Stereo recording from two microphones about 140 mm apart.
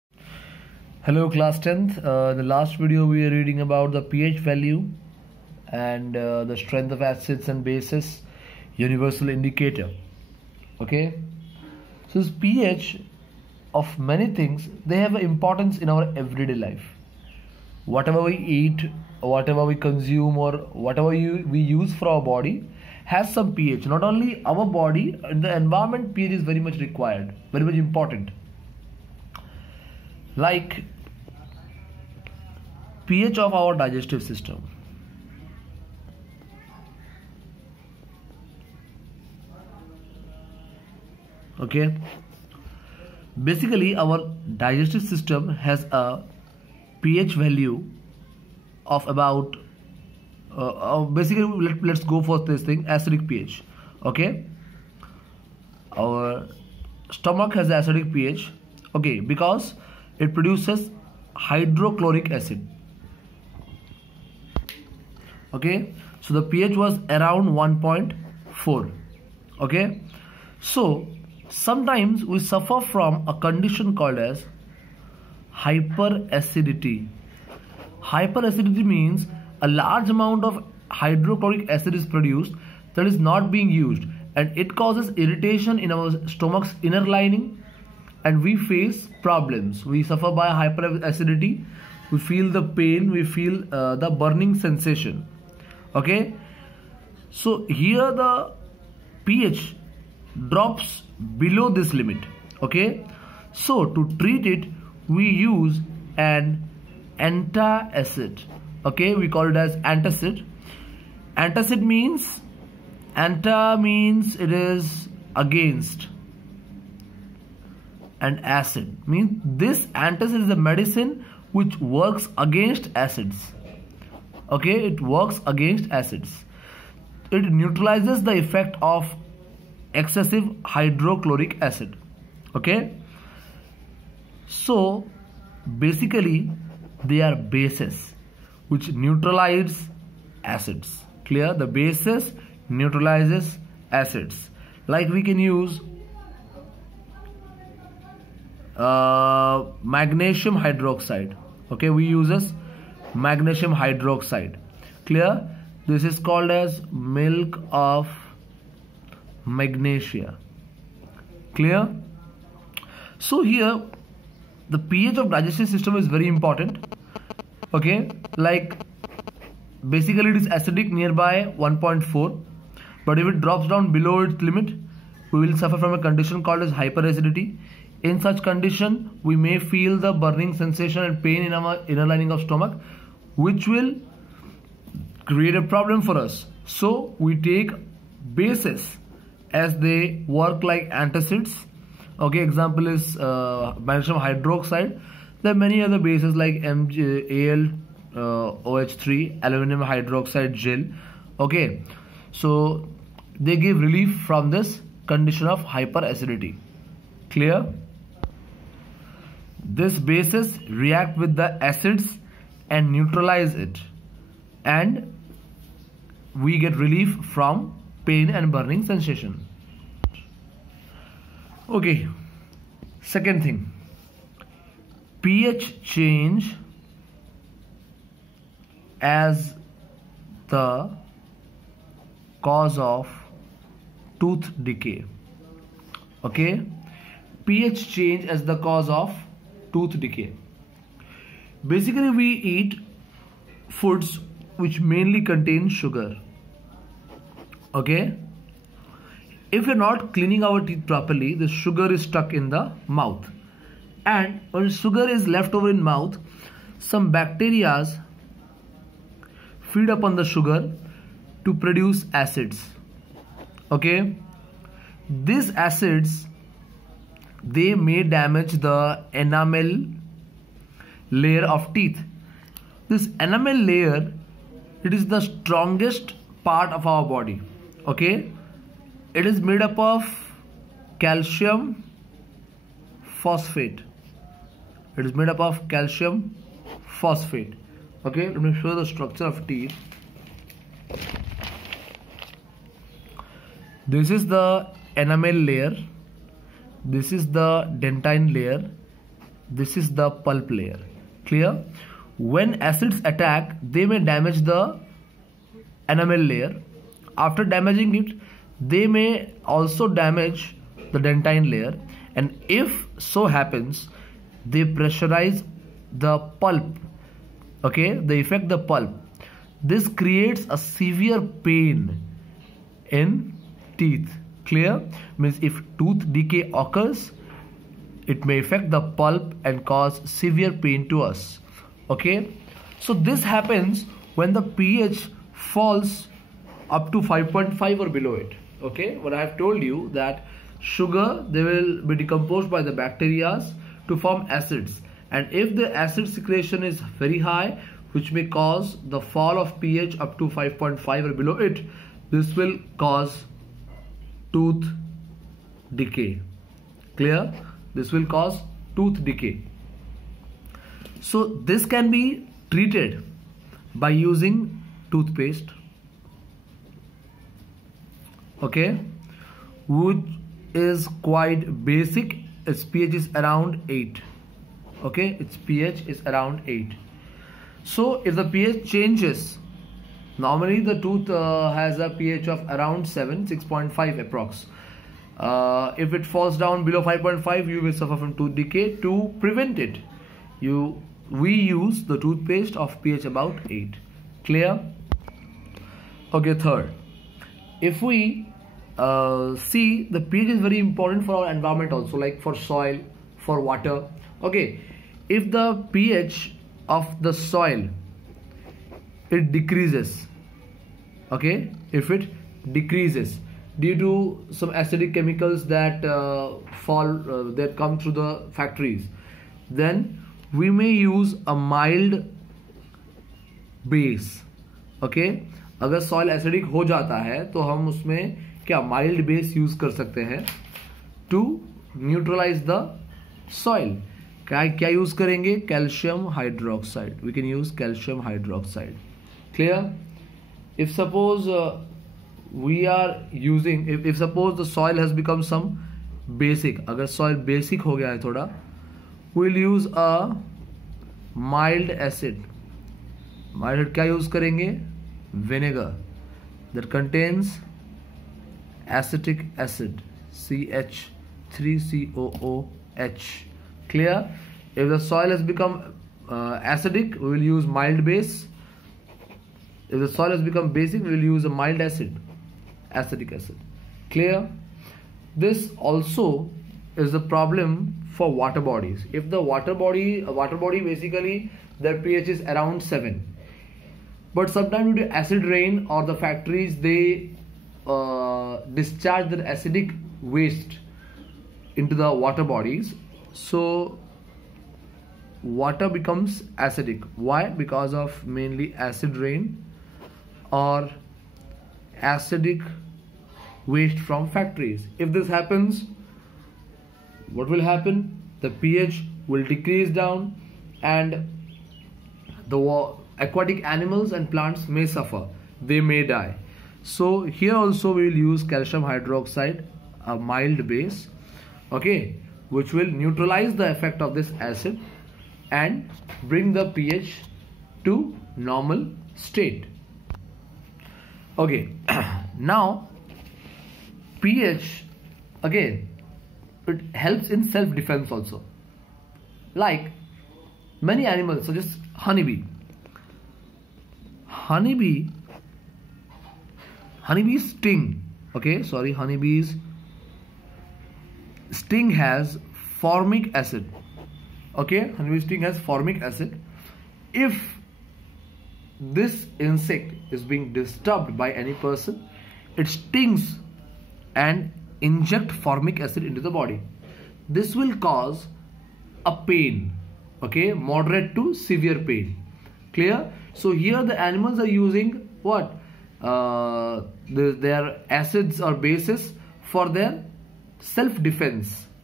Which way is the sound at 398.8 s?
15° right (ahead or behind).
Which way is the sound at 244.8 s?
5° left (ahead or behind).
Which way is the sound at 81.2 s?
10° left (ahead or behind).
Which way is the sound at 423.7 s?
Centre (ahead or behind).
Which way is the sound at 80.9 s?
10° right (ahead or behind).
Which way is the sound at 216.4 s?
5° left (ahead or behind).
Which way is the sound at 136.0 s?
10° right (ahead or behind).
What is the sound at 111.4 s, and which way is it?
Speech, 10° right (ahead or behind).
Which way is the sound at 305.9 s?
10° left (ahead or behind).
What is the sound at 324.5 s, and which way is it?
Speech, 5° left (ahead or behind).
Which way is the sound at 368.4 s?
5° left (ahead or behind).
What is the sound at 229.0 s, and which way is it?
A man's voice, 5° left (ahead or behind).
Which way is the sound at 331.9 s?
5° right (ahead or behind).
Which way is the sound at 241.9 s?
10° right (ahead or behind).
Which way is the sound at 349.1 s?
5° left (ahead or behind).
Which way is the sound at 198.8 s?
5° right (ahead or behind).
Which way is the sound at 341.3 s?
10° left (ahead or behind).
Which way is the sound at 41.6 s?
10° right (ahead or behind).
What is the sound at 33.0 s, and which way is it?
Speech, 15° right (ahead or behind).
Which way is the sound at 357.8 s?
10° left (ahead or behind).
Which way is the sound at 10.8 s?
35° right (ahead or behind).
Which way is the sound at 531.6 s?
20° right (ahead or behind).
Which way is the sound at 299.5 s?
5° right (ahead or behind).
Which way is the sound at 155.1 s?
10° right (ahead or behind).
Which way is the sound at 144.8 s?
5° right (ahead or behind).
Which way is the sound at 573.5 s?
10° right (ahead or behind).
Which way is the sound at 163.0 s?
10° right (ahead or behind).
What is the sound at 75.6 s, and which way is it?
A man's voice, 10° left (ahead or behind).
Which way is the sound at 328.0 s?
5° left (ahead or behind).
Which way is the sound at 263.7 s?
10° left (ahead or behind).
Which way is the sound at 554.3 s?
10° right (ahead or behind).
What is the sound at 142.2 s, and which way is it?
Speech, centre (ahead or behind).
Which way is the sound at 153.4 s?
10° left (ahead or behind).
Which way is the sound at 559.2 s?
Centre (ahead or behind).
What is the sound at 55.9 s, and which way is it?
A man's voice, 10° right (ahead or behind).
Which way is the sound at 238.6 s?
5° right (ahead or behind).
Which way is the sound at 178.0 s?
10° right (ahead or behind).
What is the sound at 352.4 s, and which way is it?
Speech, 10° left (ahead or behind).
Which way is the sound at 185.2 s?
10° right (ahead or behind).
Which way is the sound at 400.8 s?
10° right (ahead or behind).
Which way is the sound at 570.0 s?
10° right (ahead or behind).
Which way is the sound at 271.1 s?
5° left (ahead or behind).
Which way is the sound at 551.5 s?
5° right (ahead or behind).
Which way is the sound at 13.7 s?
Centre (ahead or behind).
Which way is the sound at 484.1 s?
10° right (ahead or behind).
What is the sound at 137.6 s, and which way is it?
Speech, 10° left (ahead or behind).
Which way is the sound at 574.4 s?
Centre (ahead or behind).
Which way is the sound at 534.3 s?
15° left (ahead or behind).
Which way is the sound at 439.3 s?
25° right (ahead or behind).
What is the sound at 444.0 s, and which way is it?
A man's voice, 10° left (ahead or behind).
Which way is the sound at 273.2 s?
10° left (ahead or behind).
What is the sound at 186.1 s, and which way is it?
Speech, 10° right (ahead or behind).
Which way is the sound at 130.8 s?
10° left (ahead or behind).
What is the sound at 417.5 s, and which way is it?
Speech, 5° right (ahead or behind).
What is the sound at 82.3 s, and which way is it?
A man's voice, 10° left (ahead or behind).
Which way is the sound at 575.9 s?
5° left (ahead or behind).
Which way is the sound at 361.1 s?
10° left (ahead or behind).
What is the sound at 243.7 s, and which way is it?
Speech, 10° right (ahead or behind).